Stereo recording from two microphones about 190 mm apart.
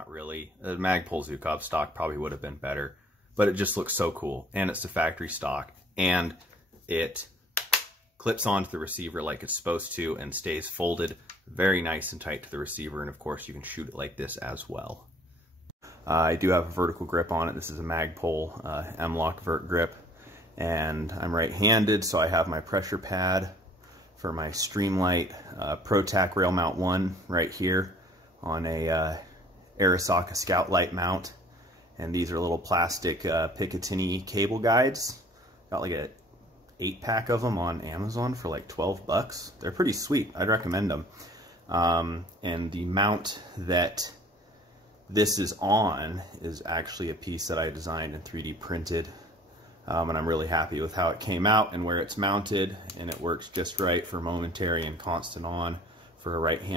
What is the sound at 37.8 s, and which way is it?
Speech, 20° right (ahead or behind).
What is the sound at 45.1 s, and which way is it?
Speech, 20° right (ahead or behind).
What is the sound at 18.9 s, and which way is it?
Speech, 15° right (ahead or behind).